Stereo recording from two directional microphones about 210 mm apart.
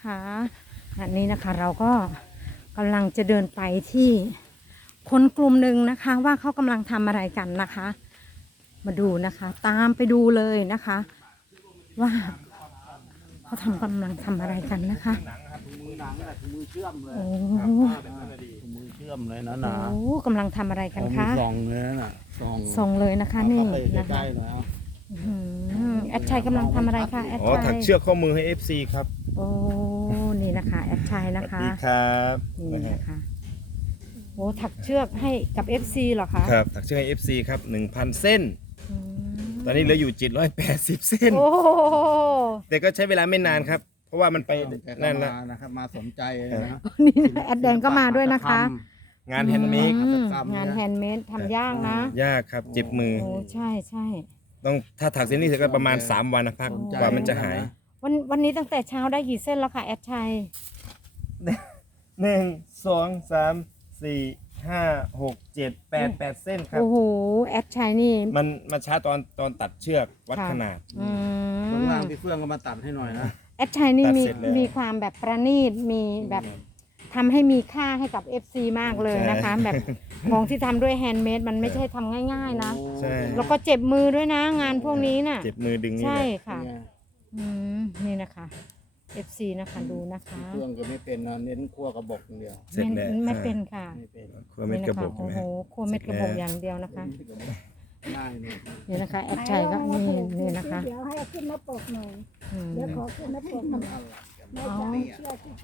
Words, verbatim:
ค่ะอันนี้นะคะเราก็กำลังจะเดินไปที่คนกลุ่มหนึ่งนะคะว่าเขากำลังทำอะไรกันนะคะมาดูนะคะตามไปดูเลยนะคะว่าเขาทำกำลังทำอะไรกันนะคะมือหนังแบบมือเชื่อมเลยโอ้มือเชื่อมเลยนะนะโอ้กำลังทำอะไรกันคะส่องเลยนะส่องเลยนะคะนี่นะคะแอดชัยกำลังทำอะไรคะแอดชัยอ๋อถักเชือกข้อมือให้ เอฟ ซี ครับโอ้นี่นะคะแอดชัยนะคะสวัสดีครับนี่นะคะโอ้ถักเชือกให้กับ เอฟ ซี เหรอคะครับถักเชือกให้ เอฟ ซี ครับ หนึ่งพัน เส้นตอนนี้เหลืออยู่เจ็ดร้อยแปดสิบเส้นโอ้แต่ก็ใช้เวลาไม่นานครับเพราะว่ามันไปนั่นแล้วนะครับมาสนใจนะนี่แอดแดงก็มาด้วยนะคะงานแฮนด์เมดงานแฮนด์เมดทำยากนะยากครับเจ็บมือโอ้ใช่ใช่ต้องถ้าถักเส้นนี้เสร็จก็ประมาณสามวันนะพักกว่ามันจะหายวันวันนี้ตั้งแต่เช้าได้กี่เส้นแล้วค่ะแอดชัยหนึ่งสองสามสี่ห้าหกเจ็ดแปดแปดเส้นครับโอ้โหแอดชัยนี่มันมาช้าตอนตอนตัดเชือกวัดขนาดตรงล่างที่เฟื่องก็มาตัดให้หน่อยนะแอดชัยนี่มีมีความแบบประณีตมีแบบทำให้มีค่าให้กับ เอฟ ซี มากเลยนะคะแบบของที่ทำด้วยแฮนด์เมดมันไม่ใช่ทำง่ายๆนะแล้วก็เจ็บมือด้วยนะงานพวกนี้น่ะเจ็บมือดึงใช่ค่ะอืมนี่นะคะ เอฟ ซี นะคะดูนะคะเครื่องก็ไม่เป็นนะเน้นคั่วกระบอกอย่างเดียวเสร็จแล้วไม่เป็นค่ะคั่วเม็ดกระบอกโอ้โหคั่วเม็ดกระบอกอย่างเดียวนะคะนี่นะคะแอดชัยก็นี่นี่นะคะเดี๋ยวให้ขึ้นมาปกหน่อยเดี๋ยวขอขึ้นมาปกหน่อย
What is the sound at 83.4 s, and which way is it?
Speech, 5° left (ahead or behind).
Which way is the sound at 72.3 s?
55° left (ahead or behind).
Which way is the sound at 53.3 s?
10° left (ahead or behind).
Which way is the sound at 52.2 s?
45° left (ahead or behind).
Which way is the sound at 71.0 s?
15° left (ahead or behind).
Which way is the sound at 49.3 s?
Centre (ahead or behind).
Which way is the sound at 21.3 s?
40° right (ahead or behind).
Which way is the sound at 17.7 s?
15° left (ahead or behind).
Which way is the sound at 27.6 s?
45° left (ahead or behind).